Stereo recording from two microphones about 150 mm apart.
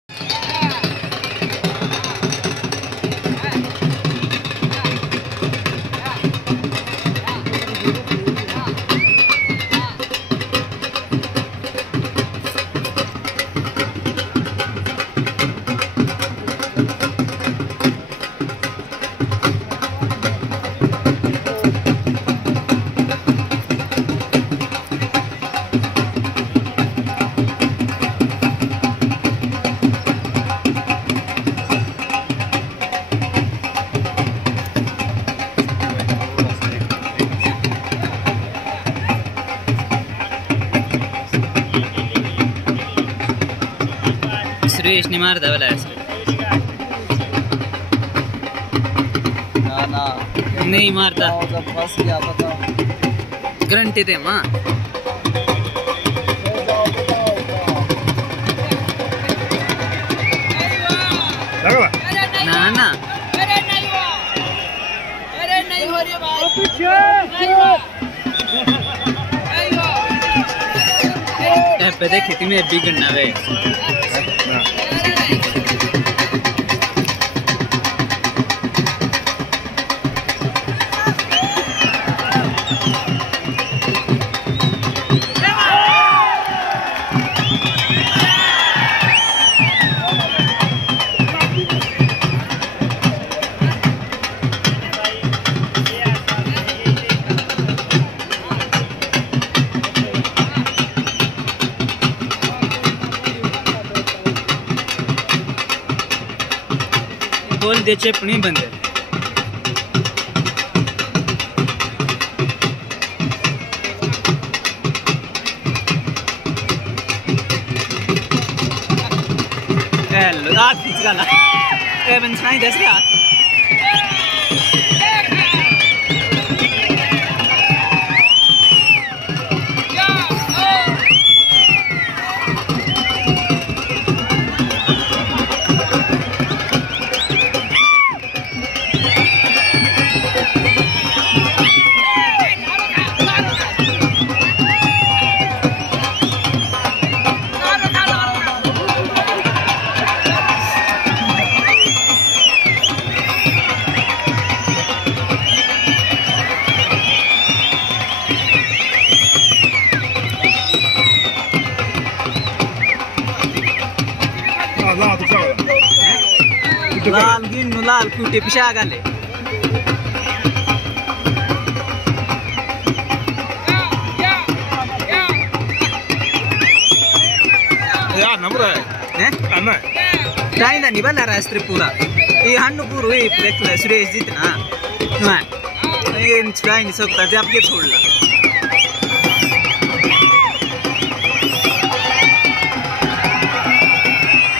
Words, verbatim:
Suresh Nimar Davala ना ना नहीं मारता फंस गया पता गारंटी दे मां ना ना अरे नहीं हुआ अरे नहीं हो रही भाई पीछे नहीं हुआ नहीं हुआ ए पे देखी तुम्हें बिगड़ना वे बोल दे चेपणी बंद हेलो आ खींच गाला ए बन छाई दस यार लाल गिन लाल कुटे पिशा गाले यार नंबर है हैं अन्ना टाइम दा निबल रास्ते पूरा ये हन्नु पूरा ये देख ले सुरेश जितना ना ये नहीं नहीं सकता जब ये छोड़ ला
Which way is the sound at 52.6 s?
45° right (ahead or behind).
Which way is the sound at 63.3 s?
Centre (ahead or behind).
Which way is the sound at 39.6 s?
30° right (ahead or behind).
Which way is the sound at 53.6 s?
20° right (ahead or behind).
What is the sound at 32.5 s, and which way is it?
Music, 40° right (ahead or behind).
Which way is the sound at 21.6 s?
25° right (ahead or behind).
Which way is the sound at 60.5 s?
5° left (ahead or behind).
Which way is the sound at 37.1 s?
35° right (ahead or behind).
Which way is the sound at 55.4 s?
20° right (ahead or behind).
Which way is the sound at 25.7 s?
30° right (ahead or behind).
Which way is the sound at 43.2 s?
30° right (ahead or behind).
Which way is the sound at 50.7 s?
35° right (ahead or behind).